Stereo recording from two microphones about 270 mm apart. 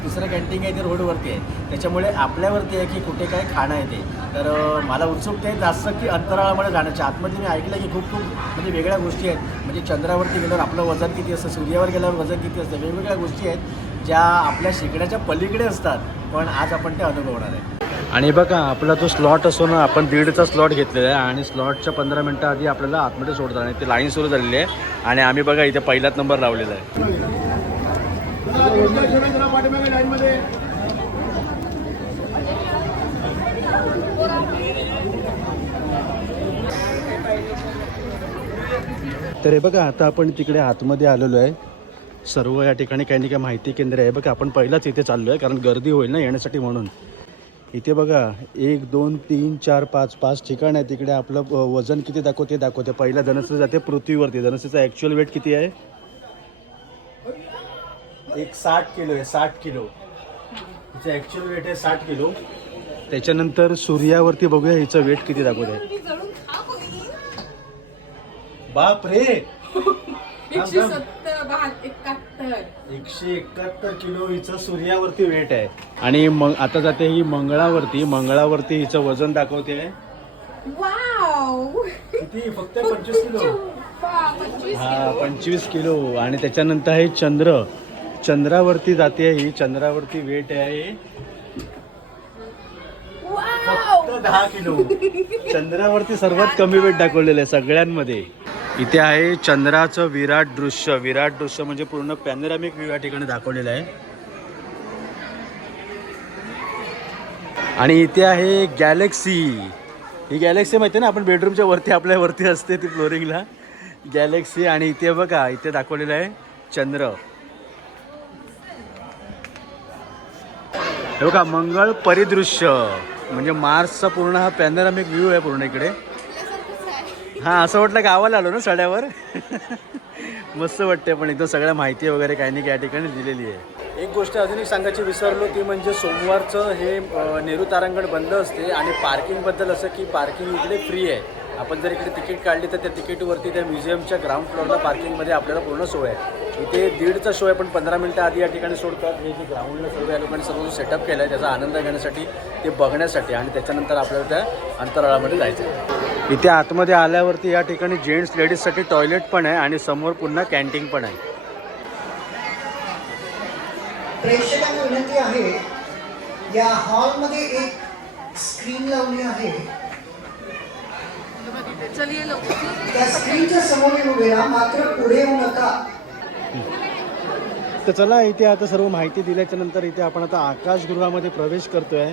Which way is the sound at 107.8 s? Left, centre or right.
Centre.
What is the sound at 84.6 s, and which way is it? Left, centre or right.
A man's voice, centre.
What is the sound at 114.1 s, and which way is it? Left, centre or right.
Speech, centre.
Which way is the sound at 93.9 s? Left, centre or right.
Centre.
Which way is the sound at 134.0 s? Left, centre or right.
Centre.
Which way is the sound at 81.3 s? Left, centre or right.
Centre.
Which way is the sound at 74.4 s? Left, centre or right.
Centre.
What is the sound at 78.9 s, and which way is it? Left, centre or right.
Speech, centre.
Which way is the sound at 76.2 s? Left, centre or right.
Centre.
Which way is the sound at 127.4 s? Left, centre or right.
Centre.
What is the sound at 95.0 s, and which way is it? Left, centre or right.
Speech, centre.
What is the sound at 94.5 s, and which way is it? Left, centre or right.
A woman's voice, centre.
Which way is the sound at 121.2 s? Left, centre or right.
Centre.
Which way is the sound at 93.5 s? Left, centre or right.
Centre.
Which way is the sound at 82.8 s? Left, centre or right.
Centre.